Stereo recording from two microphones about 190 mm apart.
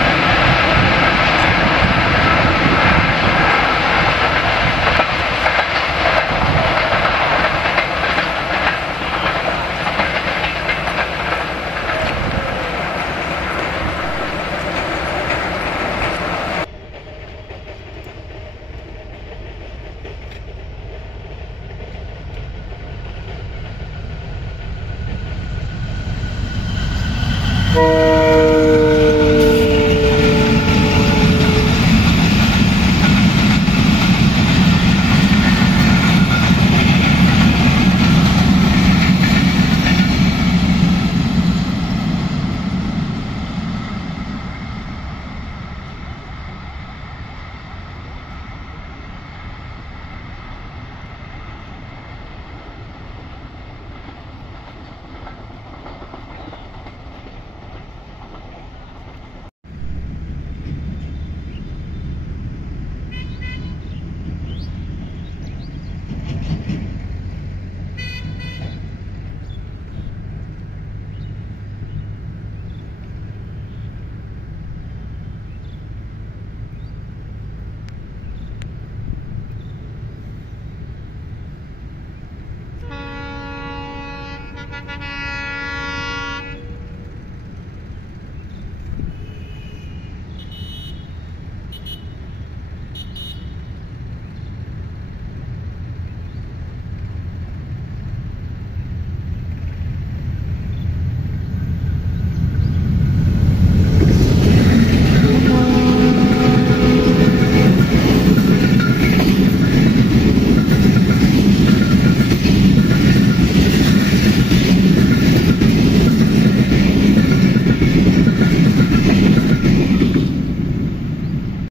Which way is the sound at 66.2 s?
40° left (ahead or behind).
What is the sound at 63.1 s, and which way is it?
Vehicle, 50° left (ahead or behind).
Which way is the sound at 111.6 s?
60° right (ahead or behind).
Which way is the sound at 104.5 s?
65° right (ahead or behind).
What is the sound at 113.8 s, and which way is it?
Vehicle, 65° right (ahead or behind).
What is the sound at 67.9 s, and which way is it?
Vehicle, 50° left (ahead or behind).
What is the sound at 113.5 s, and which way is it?
Vehicle, 45° right (ahead or behind).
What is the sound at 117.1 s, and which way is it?
Train, 65° right (ahead or behind).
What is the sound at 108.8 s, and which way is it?
Vehicle, 65° right (ahead or behind).